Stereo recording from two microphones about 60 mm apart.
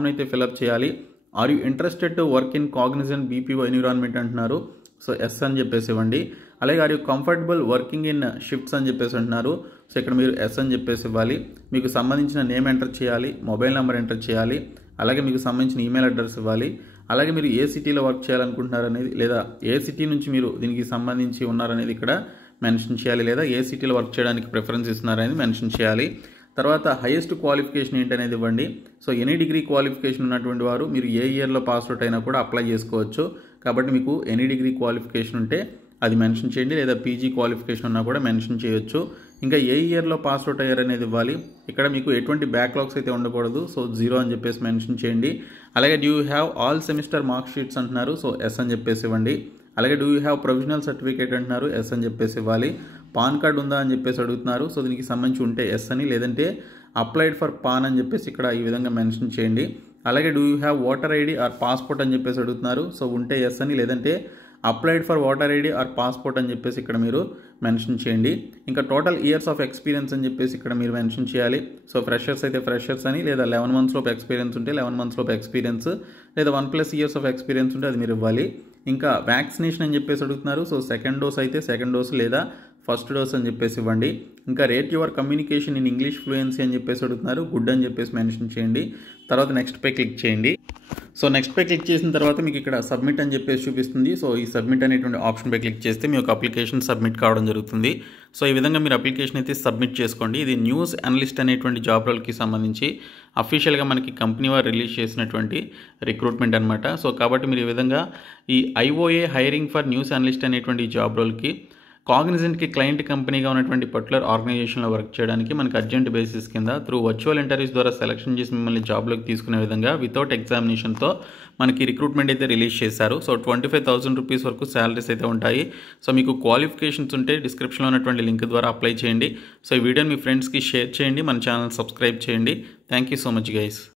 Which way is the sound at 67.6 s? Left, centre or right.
Right.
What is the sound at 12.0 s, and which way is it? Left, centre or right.
Speech, right.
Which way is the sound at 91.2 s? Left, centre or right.
Right.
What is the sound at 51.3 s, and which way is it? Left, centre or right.
Speech, right.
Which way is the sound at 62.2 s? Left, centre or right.
Right.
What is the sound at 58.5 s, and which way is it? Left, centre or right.
Speech, right.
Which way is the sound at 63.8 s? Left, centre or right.
Right.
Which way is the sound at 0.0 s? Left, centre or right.
Right.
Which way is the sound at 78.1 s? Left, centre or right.
Right.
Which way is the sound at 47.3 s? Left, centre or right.
Right.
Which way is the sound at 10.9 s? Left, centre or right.
Right.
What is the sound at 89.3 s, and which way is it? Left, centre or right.
Speech, right.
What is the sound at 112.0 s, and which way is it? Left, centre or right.
Speech, right.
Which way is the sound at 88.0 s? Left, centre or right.
Right.